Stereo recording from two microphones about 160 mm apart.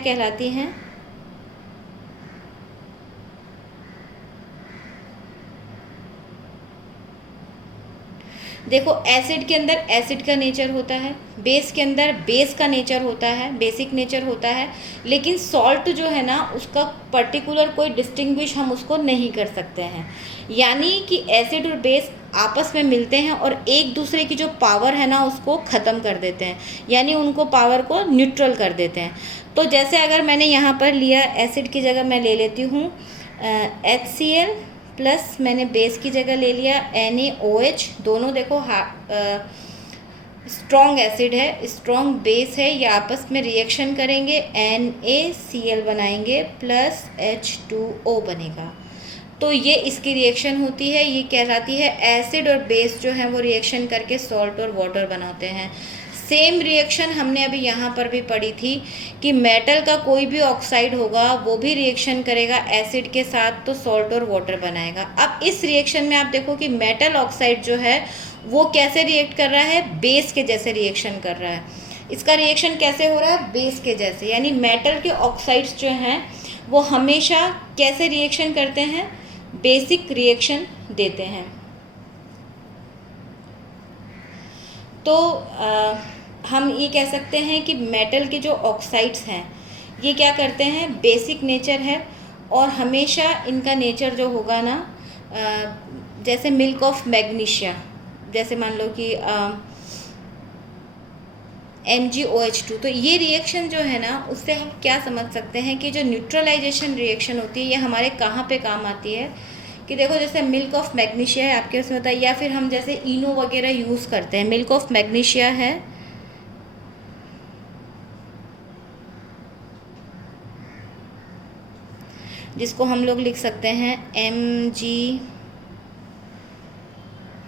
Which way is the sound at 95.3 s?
65° right (ahead or behind).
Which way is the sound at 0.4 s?
50° right (ahead or behind).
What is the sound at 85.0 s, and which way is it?
A woman's voice, 40° right (ahead or behind).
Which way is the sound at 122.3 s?
50° right (ahead or behind).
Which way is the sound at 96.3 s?
50° right (ahead or behind).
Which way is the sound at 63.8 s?
50° right (ahead or behind).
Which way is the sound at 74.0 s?
55° right (ahead or behind).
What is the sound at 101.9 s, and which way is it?
A woman's voice, 55° right (ahead or behind).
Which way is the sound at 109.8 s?
70° right (ahead or behind).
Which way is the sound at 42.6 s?
60° right (ahead or behind).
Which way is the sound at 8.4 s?
50° right (ahead or behind).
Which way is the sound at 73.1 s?
70° right (ahead or behind).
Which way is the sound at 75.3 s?
40° right (ahead or behind).